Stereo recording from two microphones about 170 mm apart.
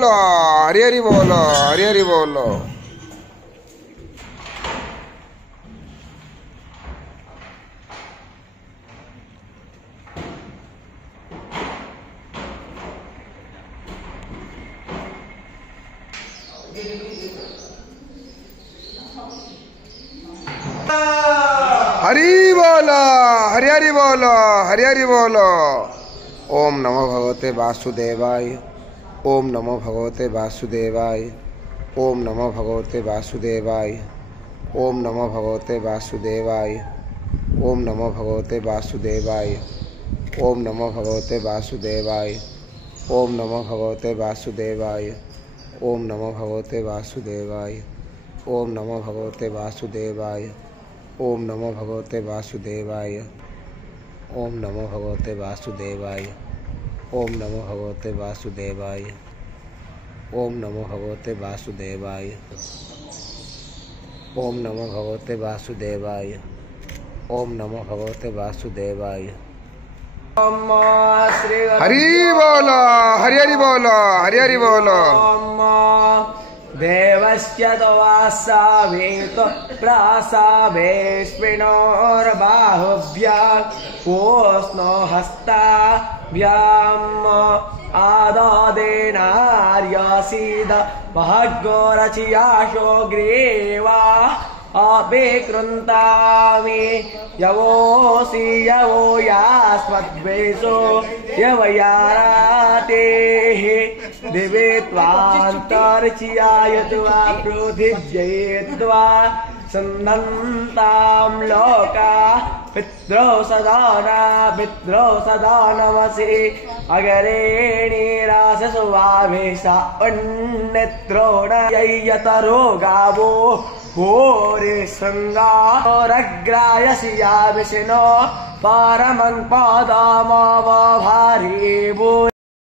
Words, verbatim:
हरी हरी बोलो, हरी हरी बोलो। हरी बोलो, हरी हरी बोलो, हरी हरी बोलो। ओम नमो भगवते वासुदेवाय, ओम नमो भगवते वासुदेवाय, ओम नमो भगवते वासुदेवाय, ओम नमो भगवते वासुदेवाय, ओम नमो भगवते वासुदेवाय, ओम नमो भगवते वासुदेवाय, ओम नमो भगवते वासुदेवाय, ओम नमो भगवते वासुदेवाय, ओम नमो भगवते वासुदेवाय, ओम नमो भगवते वासुदेवाय, ओम नमो भगवते वासुदेवाय, ओम नमो भगवते वासुदेवाय, ओम नमो भगवते वासुदेवाय, ओम नमो भगवते वासुदेवाय, ओम नमो भगवते वासुदेवाय। हरि बोलो, हरि हरि बोलो, हरि हरि बोलो। देवस्य तवासावेत प्रासावेश्विनोर्बाहुभ्यां कोष्णो हस्ताभ्याम् आददेनार्यसीद महद्गोरचियाशो ग्रीवा अभिकृन्तामि यवोऽसि यवो यास्मद्वेषो यवयारातेः दिवे त्वान्तरिच्यायत्वा पृथिव्यैत्वा सन्नन्तां लोका पितरो सदाना पितरो सदा नमसि अगरेणी राससुवाभिषा उन्नेत्रो नयतरो गावो भोरे संगारग्रायसिया विष्णो परमं पदमवभारी।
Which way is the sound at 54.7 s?
5° right (ahead or behind).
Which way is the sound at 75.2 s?
55° right (ahead or behind).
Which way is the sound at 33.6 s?
10° right (ahead or behind).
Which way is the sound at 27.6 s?
5° left (ahead or behind).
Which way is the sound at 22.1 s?
5° left (ahead or behind).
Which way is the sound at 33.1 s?
5° left (ahead or behind).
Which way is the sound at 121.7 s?
25° right (ahead or behind).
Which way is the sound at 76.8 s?
35° right (ahead or behind).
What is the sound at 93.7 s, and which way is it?
Music, 55° right (ahead or behind).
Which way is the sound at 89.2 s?
60° right (ahead or behind).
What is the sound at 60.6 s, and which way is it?
Speech, 5° right (ahead or behind).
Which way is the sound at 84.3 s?
50° right (ahead or behind).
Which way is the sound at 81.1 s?
35° right (ahead or behind).